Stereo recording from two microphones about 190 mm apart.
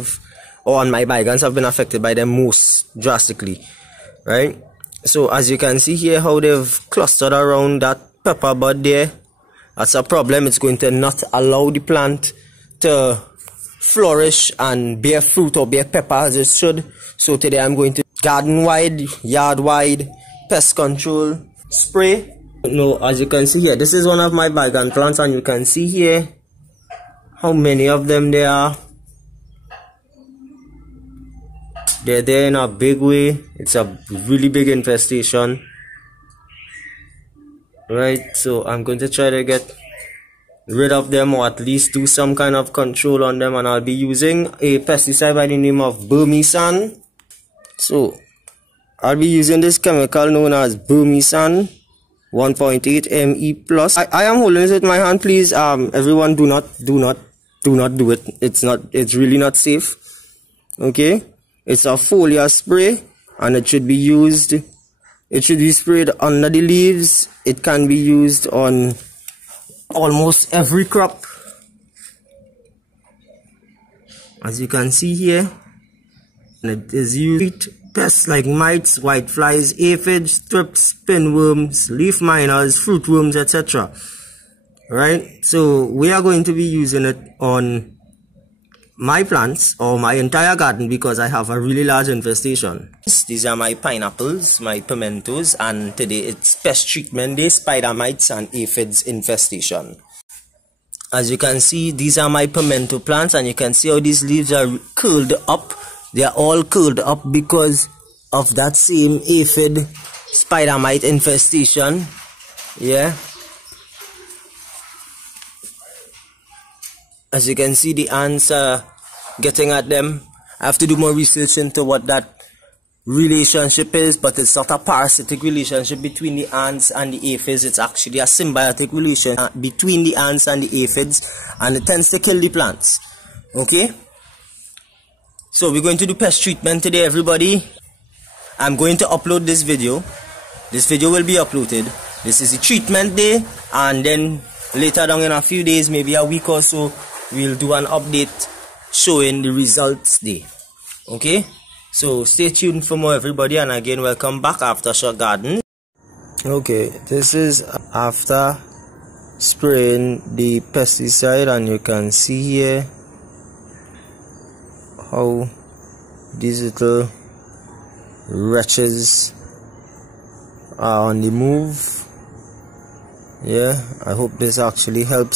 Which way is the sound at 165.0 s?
10° right (ahead or behind).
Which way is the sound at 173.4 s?
15° right (ahead or behind).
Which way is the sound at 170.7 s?
20° right (ahead or behind).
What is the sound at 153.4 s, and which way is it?
Speech, 5° left (ahead or behind).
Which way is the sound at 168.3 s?
15° right (ahead or behind).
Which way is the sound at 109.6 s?
15° left (ahead or behind).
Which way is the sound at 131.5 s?
15° left (ahead or behind).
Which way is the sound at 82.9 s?
5° right (ahead or behind).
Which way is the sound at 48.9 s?
Centre (ahead or behind).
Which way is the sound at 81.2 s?
5° right (ahead or behind).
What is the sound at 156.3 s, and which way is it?
Speech, 15° right (ahead or behind).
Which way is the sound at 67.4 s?
10° left (ahead or behind).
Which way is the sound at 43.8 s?
5° left (ahead or behind).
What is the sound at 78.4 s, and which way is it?
A man's voice, 5° right (ahead or behind).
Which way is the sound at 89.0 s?
5° right (ahead or behind).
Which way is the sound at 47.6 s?
Centre (ahead or behind).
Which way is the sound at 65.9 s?
10° left (ahead or behind).